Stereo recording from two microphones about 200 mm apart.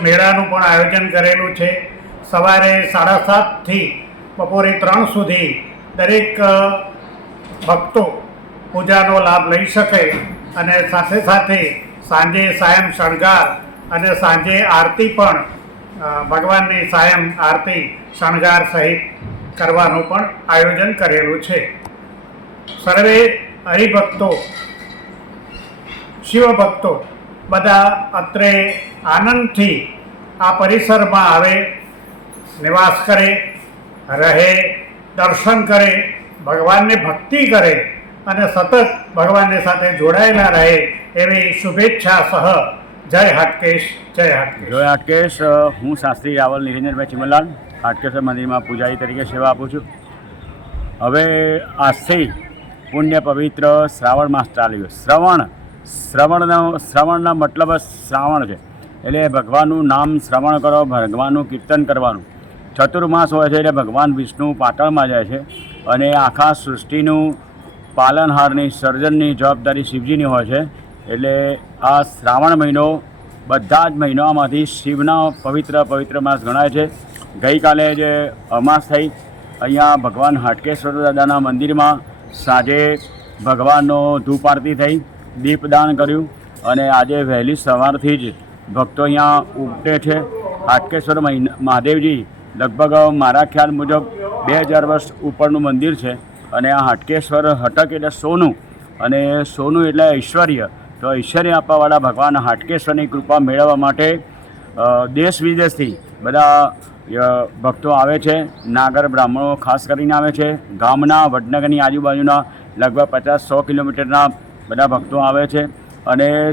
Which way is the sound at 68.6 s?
10° right (ahead or behind).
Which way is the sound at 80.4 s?
30° right (ahead or behind).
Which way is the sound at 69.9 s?
35° right (ahead or behind).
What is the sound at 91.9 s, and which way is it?
Speech, 35° right (ahead or behind).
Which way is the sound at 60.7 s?
10° right (ahead or behind).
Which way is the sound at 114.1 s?
15° right (ahead or behind).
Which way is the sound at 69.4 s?
15° right (ahead or behind).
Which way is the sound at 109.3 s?
40° right (ahead or behind).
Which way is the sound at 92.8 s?
10° right (ahead or behind).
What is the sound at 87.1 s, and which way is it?
Speech, 35° right (ahead or behind).